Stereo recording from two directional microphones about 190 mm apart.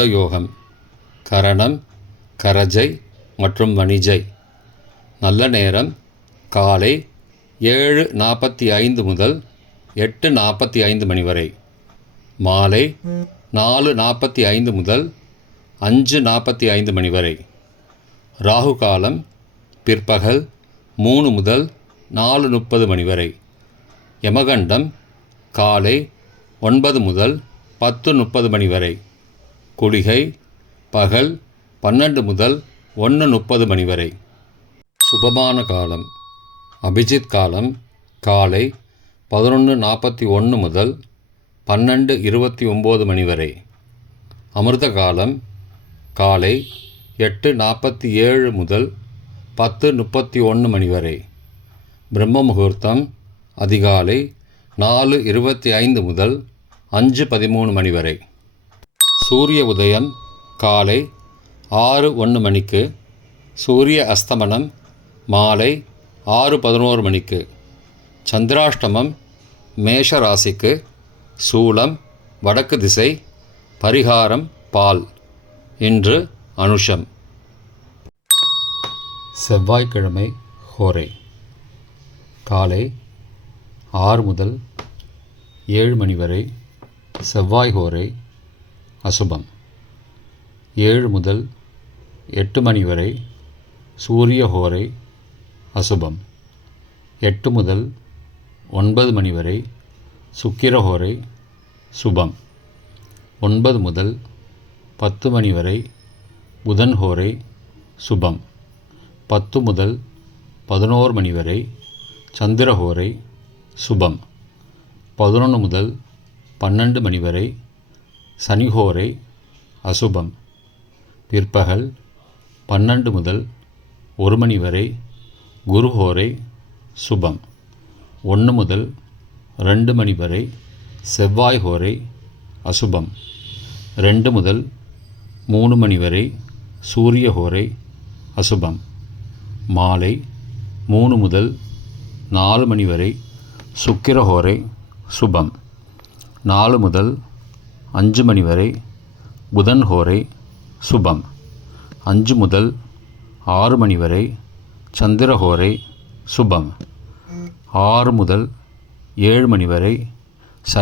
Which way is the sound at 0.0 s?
40° left (ahead or behind).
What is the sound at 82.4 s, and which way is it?
A man's voice, 30° left (ahead or behind).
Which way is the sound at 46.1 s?
50° left (ahead or behind).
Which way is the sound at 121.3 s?
40° left (ahead or behind).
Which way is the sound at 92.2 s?
30° left (ahead or behind).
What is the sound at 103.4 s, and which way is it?
Speech, 30° left (ahead or behind).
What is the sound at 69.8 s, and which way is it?
A man's voice, 45° left (ahead or behind).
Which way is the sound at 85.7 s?
35° left (ahead or behind).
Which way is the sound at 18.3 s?
45° left (ahead or behind).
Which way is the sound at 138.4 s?
40° left (ahead or behind).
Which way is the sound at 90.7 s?
30° left (ahead or behind).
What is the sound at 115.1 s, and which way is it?
Speech, 35° left (ahead or behind).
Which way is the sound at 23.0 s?
45° left (ahead or behind).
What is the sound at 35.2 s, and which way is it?
A man's voice, 50° left (ahead or behind).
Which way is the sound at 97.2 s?
35° left (ahead or behind).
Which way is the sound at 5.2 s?
45° left (ahead or behind).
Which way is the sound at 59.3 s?
40° left (ahead or behind).